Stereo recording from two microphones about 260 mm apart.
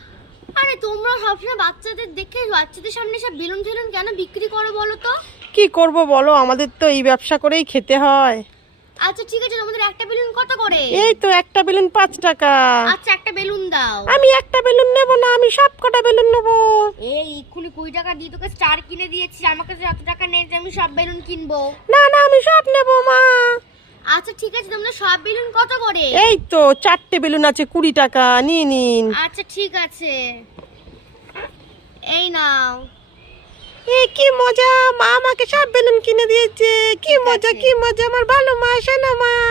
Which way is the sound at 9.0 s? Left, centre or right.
Centre.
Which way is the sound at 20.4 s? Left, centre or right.
Left.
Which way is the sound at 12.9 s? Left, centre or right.
Left.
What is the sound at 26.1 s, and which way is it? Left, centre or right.
Speech, centre.